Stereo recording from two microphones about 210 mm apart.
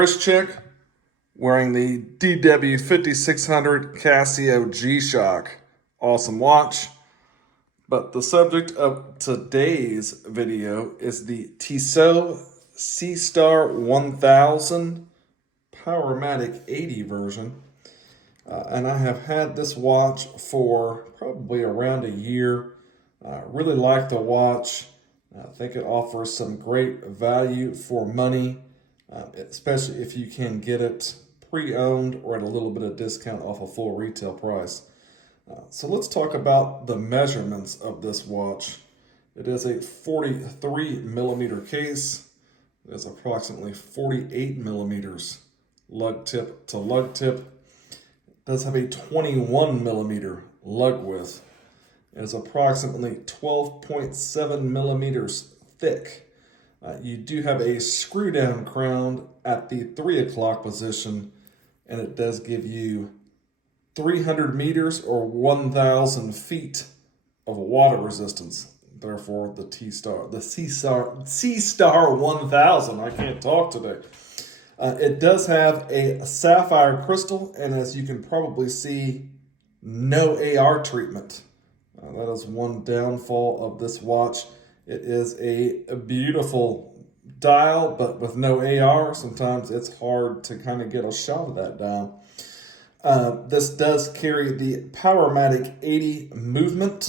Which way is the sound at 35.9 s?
15° right (ahead or behind).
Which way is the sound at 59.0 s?
15° right (ahead or behind).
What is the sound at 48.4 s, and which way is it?
Speech, 10° right (ahead or behind).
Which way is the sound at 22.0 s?
15° right (ahead or behind).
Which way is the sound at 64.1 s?
15° right (ahead or behind).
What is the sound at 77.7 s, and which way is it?
Speech, 15° right (ahead or behind).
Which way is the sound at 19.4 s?
15° right (ahead or behind).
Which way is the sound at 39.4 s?
10° right (ahead or behind).